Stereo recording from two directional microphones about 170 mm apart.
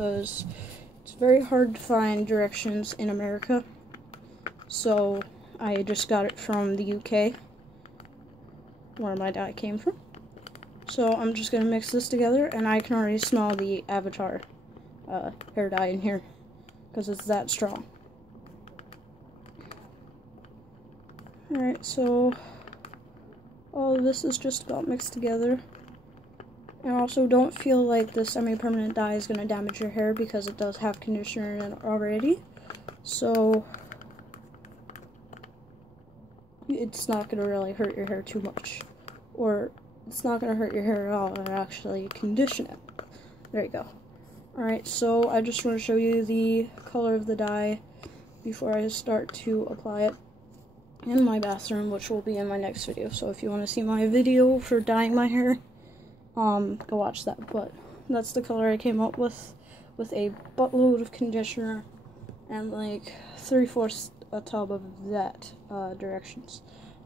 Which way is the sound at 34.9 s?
45° left (ahead or behind).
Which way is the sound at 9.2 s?
5° left (ahead or behind).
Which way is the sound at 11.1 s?
5° left (ahead or behind).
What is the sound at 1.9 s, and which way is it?
Speech, 5° left (ahead or behind).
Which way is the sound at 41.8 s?
5° left (ahead or behind).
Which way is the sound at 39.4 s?
5° left (ahead or behind).